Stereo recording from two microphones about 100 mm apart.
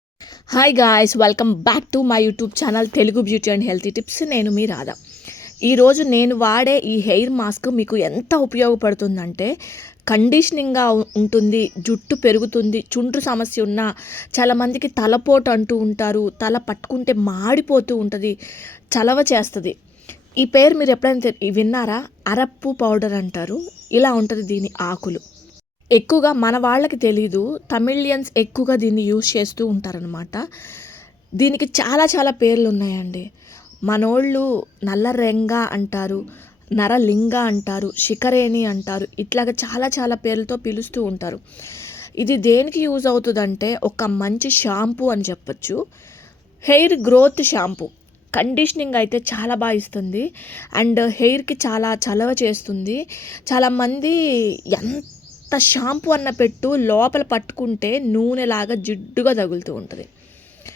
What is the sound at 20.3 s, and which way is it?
A woman's voice, 30° left (ahead or behind).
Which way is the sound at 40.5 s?
25° left (ahead or behind).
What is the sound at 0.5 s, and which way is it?
A woman's voice, 30° left (ahead or behind).